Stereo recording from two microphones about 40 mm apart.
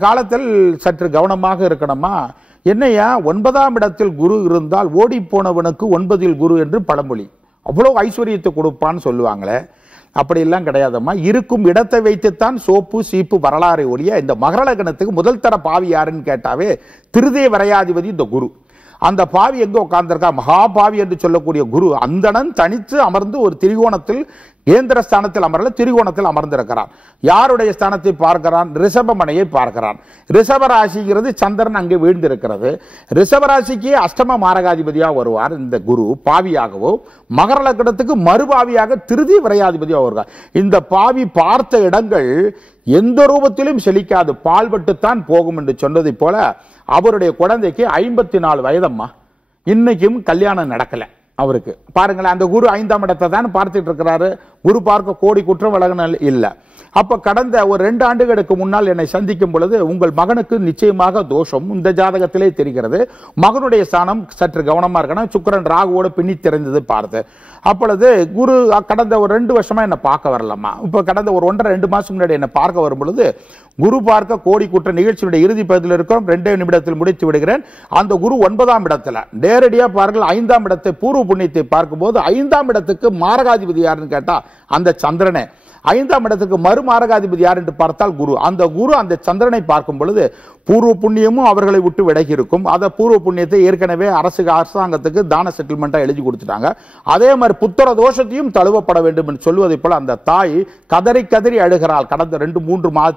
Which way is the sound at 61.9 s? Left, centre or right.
Right.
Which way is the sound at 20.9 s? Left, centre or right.
Right.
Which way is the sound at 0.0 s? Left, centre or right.
Right.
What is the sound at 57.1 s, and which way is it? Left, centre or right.
A man's voice, right.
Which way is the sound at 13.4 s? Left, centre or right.
Centre.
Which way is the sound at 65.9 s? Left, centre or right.
Right.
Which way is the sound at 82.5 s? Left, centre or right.
Right.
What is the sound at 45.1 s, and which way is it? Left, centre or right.
A man's voice, centre.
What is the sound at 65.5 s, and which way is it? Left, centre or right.
A man's voice, centre.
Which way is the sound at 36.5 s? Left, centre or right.
Right.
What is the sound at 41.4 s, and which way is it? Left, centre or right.
Speech, centre.